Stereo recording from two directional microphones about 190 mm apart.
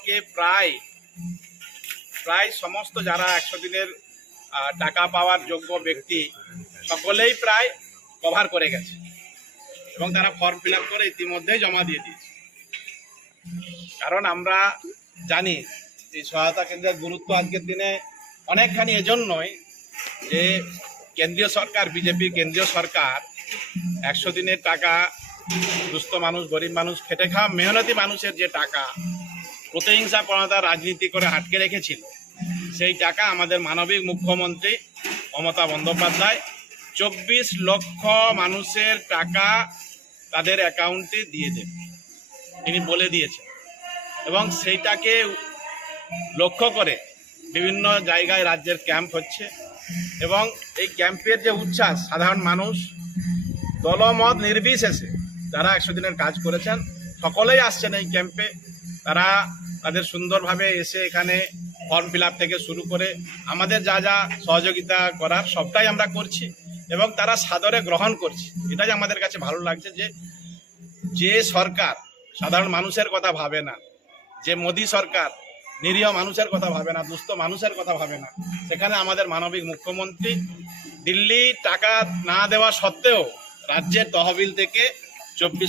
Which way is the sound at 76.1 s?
15° right (ahead or behind).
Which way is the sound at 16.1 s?
5° right (ahead or behind).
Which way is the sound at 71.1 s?
15° left (ahead or behind).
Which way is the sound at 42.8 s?
10° left (ahead or behind).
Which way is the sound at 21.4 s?
15° left (ahead or behind).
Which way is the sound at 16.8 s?
30° right (ahead or behind).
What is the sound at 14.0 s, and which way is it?
A man's voice, 10° left (ahead or behind).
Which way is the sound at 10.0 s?
45° left (ahead or behind).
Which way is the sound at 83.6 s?
55° left (ahead or behind).